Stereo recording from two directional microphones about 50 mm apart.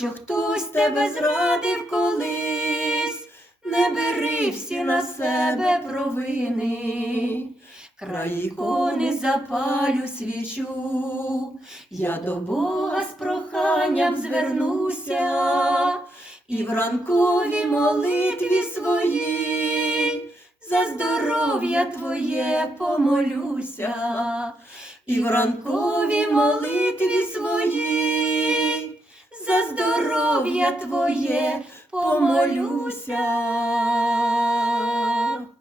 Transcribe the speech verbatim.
що хтось тебе зрадив колись, не бери всі на себе провини. Край ікони запалю свічу, я до Бога з проханням звернуся, і в ранковій молитві своїй за здоров'я твоє помолюся, і в ранковій молитві своїй за здоров'я твоє помолюся.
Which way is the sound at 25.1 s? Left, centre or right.
Left.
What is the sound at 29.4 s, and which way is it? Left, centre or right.
Speech, right.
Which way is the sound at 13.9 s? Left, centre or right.
Right.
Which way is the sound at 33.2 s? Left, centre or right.
Left.